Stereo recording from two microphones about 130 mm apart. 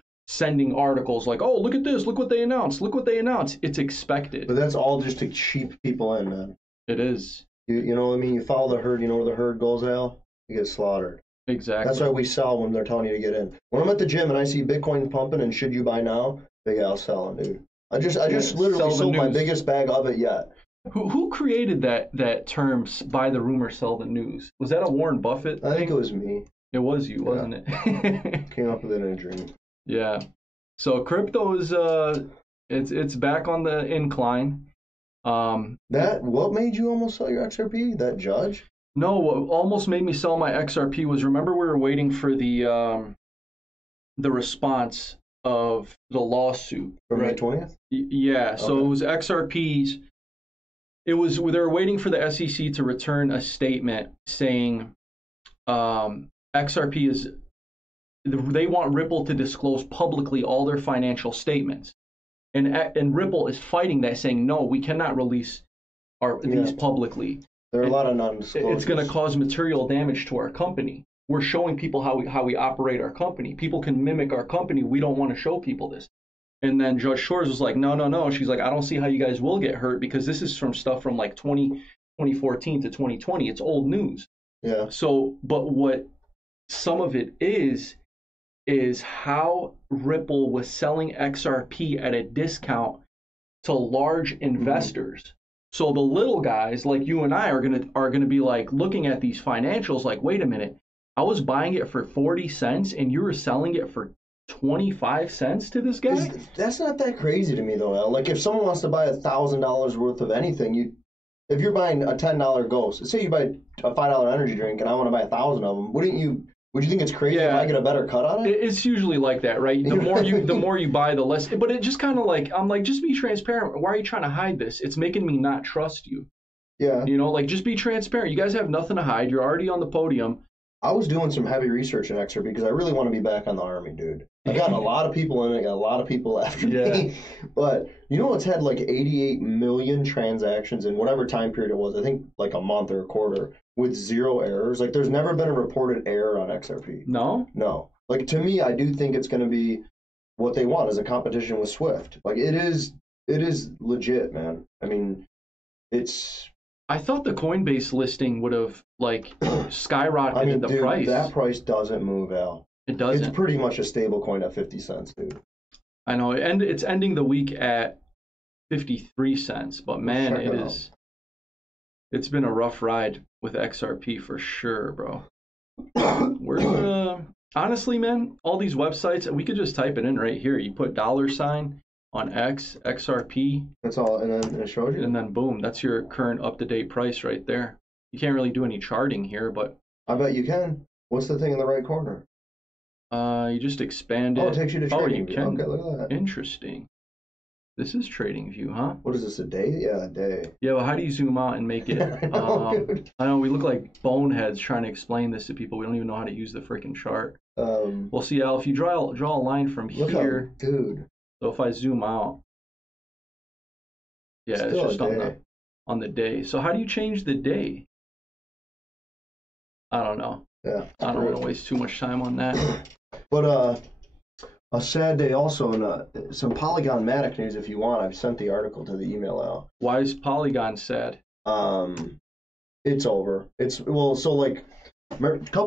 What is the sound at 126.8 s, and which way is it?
Speech, 30° left (ahead or behind).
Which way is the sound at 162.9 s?
5° left (ahead or behind).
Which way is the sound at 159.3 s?
30° left (ahead or behind).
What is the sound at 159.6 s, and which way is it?
Speech, 10° left (ahead or behind).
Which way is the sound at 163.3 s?
25° left (ahead or behind).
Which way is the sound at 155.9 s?
30° left (ahead or behind).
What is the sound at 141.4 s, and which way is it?
Speech, 25° left (ahead or behind).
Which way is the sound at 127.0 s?
10° left (ahead or behind).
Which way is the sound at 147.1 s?
10° left (ahead or behind).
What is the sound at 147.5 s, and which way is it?
Speech, 25° left (ahead or behind).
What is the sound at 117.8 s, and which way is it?
Speech, 25° left (ahead or behind).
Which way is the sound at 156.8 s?
10° left (ahead or behind).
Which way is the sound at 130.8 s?
30° left (ahead or behind).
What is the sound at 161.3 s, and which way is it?
Speech, 30° left (ahead or behind).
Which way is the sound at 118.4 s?
10° left (ahead or behind).